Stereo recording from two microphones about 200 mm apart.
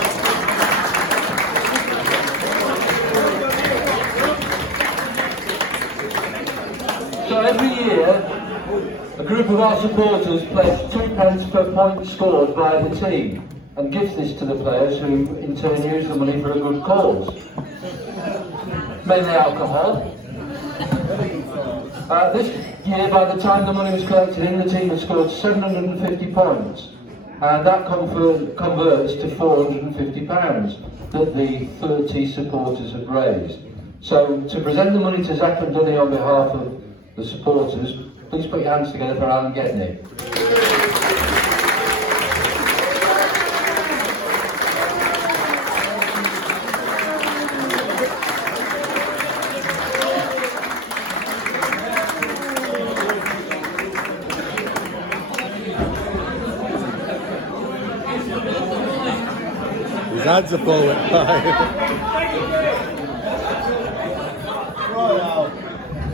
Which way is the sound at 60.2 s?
30° right (ahead or behind).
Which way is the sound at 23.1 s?
15° right (ahead or behind).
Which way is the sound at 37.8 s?
20° right (ahead or behind).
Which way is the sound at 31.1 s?
20° right (ahead or behind).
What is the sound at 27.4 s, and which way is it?
A man's voice, 20° right (ahead or behind).